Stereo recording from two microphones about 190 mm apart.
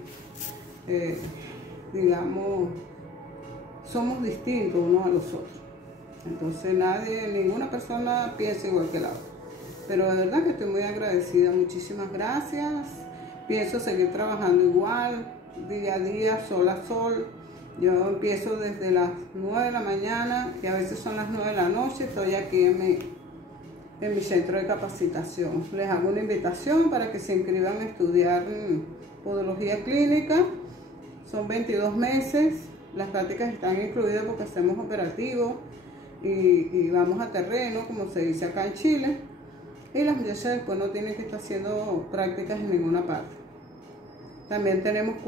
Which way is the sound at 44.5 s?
15° right (ahead or behind).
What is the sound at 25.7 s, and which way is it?
Speech, 15° right (ahead or behind).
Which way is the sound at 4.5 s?
15° right (ahead or behind).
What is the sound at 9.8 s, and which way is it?
Speech, 15° right (ahead or behind).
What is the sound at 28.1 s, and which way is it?
Speech, 15° right (ahead or behind).